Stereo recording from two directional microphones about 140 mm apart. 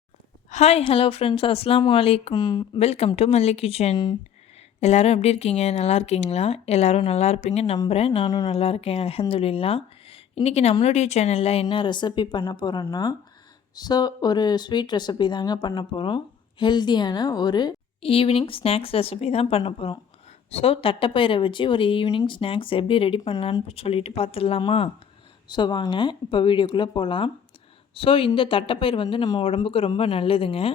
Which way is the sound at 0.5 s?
50° left (ahead or behind).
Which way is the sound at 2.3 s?
30° left (ahead or behind).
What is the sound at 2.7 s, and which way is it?
A woman's voice, 45° left (ahead or behind).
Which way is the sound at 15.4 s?
30° left (ahead or behind).